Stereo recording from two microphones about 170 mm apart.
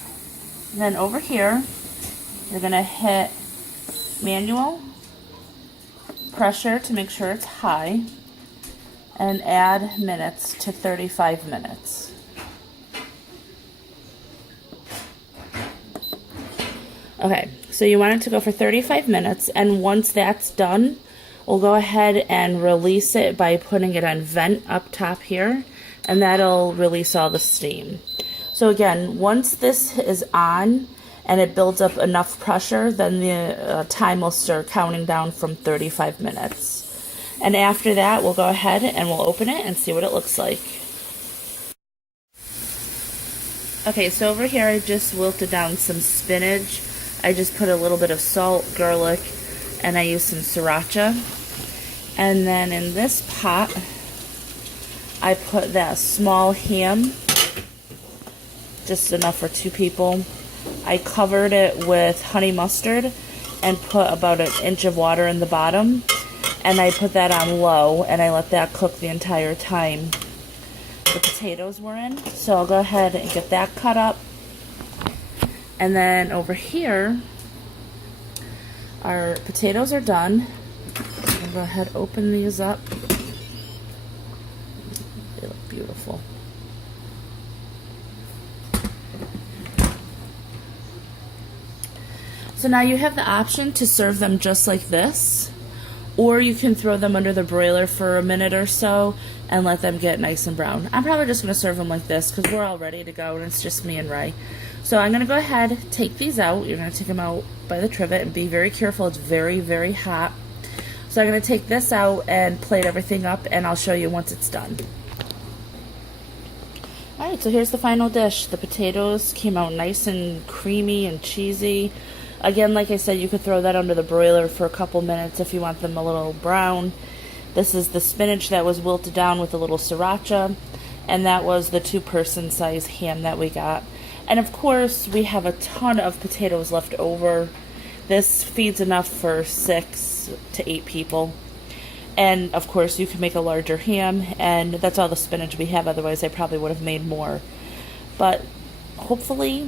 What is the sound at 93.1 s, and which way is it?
A woman's voice, 35° right (ahead or behind).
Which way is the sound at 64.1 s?
15° left (ahead or behind).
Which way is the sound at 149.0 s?
10° right (ahead or behind).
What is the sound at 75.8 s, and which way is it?
A woman's voice, 15° right (ahead or behind).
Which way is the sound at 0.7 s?
Centre (ahead or behind).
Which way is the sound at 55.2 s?
15° left (ahead or behind).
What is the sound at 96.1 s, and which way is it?
Speech, 30° right (ahead or behind).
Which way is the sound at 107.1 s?
20° right (ahead or behind).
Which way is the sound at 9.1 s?
Centre (ahead or behind).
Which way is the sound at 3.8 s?
Centre (ahead or behind).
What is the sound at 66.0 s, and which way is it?
Cutlery, centre (ahead or behind).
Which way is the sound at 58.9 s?
15° left (ahead or behind).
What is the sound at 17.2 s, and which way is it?
A woman's voice, 10° right (ahead or behind).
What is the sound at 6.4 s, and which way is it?
Speech, centre (ahead or behind).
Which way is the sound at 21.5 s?
5° right (ahead or behind).